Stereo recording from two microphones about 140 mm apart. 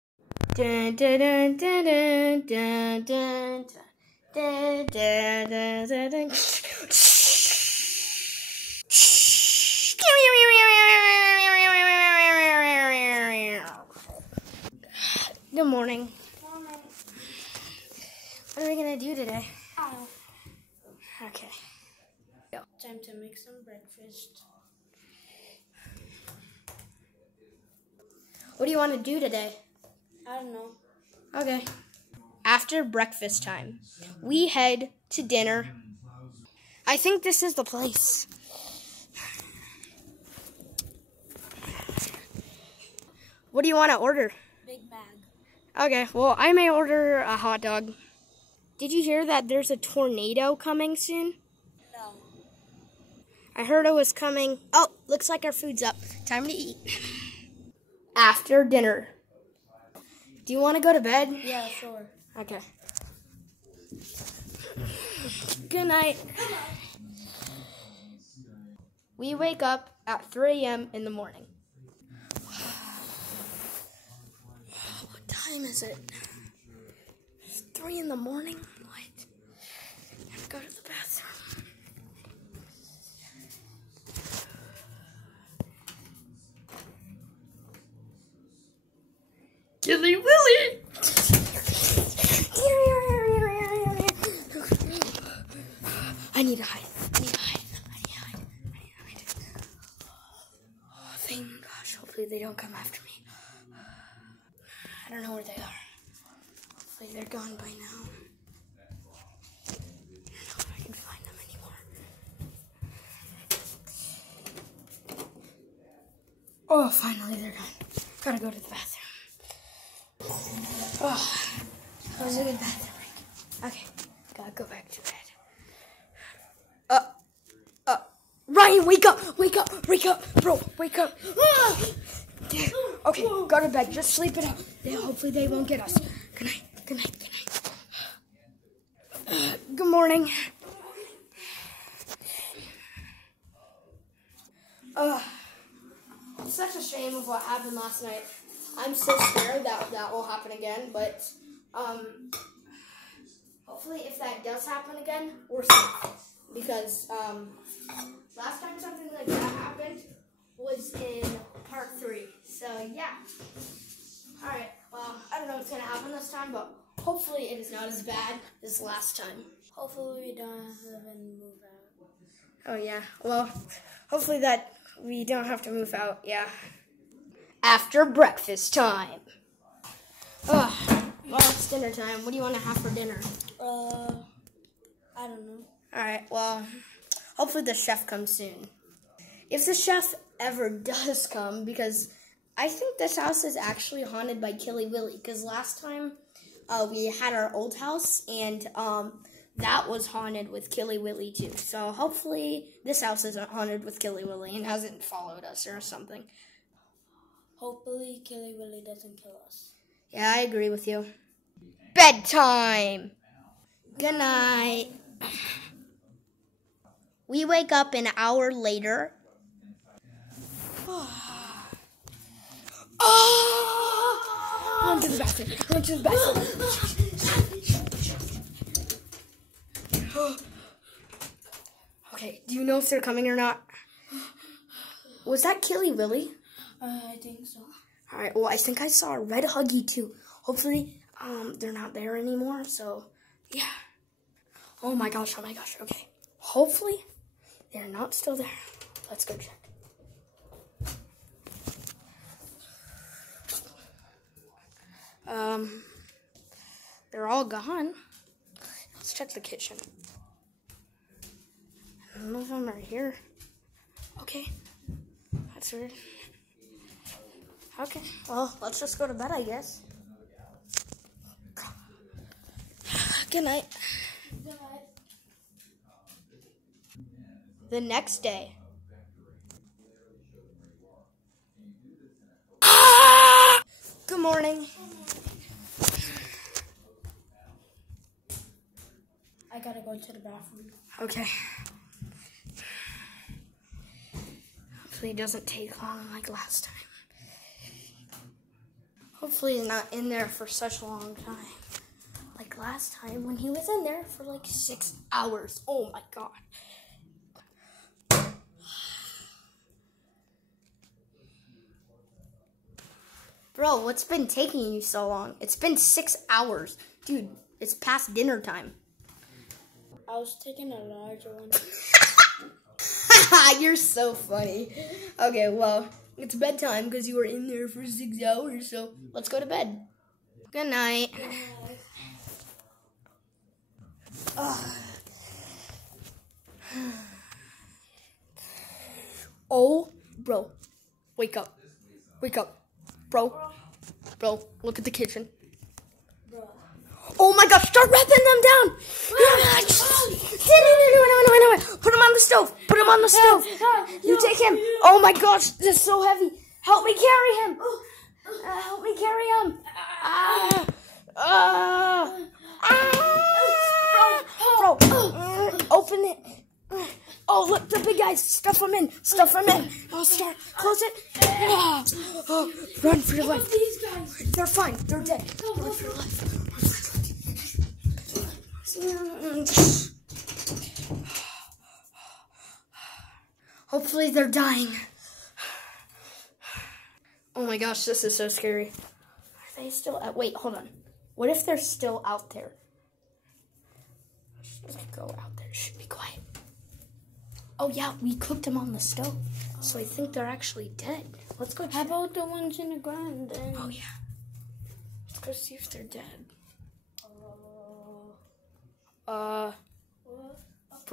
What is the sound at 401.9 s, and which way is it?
Speech, 15° left (ahead or behind).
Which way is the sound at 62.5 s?
20° left (ahead or behind).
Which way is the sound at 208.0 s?
50° left (ahead or behind).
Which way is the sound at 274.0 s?
30° left (ahead or behind).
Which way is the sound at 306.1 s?
10° left (ahead or behind).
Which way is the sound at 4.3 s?
Centre (ahead or behind).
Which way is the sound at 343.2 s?
15° left (ahead or behind).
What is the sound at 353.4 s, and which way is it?
A woman's voice, 5° left (ahead or behind).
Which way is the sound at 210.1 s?
20° left (ahead or behind).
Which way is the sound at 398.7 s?
15° left (ahead or behind).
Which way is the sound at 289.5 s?
20° left (ahead or behind).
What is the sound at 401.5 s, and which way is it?
A woman's voice, 35° left (ahead or behind).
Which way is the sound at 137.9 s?
55° left (ahead or behind).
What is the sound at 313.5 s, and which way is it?
Speech, 30° left (ahead or behind).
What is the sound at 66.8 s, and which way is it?
Music, 35° left (ahead or behind).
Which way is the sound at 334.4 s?
20° right (ahead or behind).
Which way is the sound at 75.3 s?
25° right (ahead or behind).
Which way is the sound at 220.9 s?
10° right (ahead or behind).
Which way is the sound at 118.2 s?
10° left (ahead or behind).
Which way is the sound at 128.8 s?
Centre (ahead or behind).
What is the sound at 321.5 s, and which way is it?
Cough, 25° left (ahead or behind).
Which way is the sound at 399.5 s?
30° left (ahead or behind).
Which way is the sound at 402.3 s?
45° left (ahead or behind).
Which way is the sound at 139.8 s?
20° left (ahead or behind).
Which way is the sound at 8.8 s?
Centre (ahead or behind).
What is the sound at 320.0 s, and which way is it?
Speech, 15° left (ahead or behind).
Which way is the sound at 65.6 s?
40° left (ahead or behind).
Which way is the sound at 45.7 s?
10° left (ahead or behind).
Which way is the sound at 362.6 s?
15° left (ahead or behind).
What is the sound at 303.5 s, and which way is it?
A woman's voice, 25° left (ahead or behind).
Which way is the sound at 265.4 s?
10° left (ahead or behind).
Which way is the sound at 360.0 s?
20° left (ahead or behind).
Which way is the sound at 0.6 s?
10° left (ahead or behind).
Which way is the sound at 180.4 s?
5° left (ahead or behind).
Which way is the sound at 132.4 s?
Centre (ahead or behind).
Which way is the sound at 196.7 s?
20° left (ahead or behind).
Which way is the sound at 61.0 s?
15° left (ahead or behind).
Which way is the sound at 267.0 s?
10° left (ahead or behind).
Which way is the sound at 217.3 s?
Centre (ahead or behind).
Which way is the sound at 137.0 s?
40° left (ahead or behind).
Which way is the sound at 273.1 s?
40° left (ahead or behind).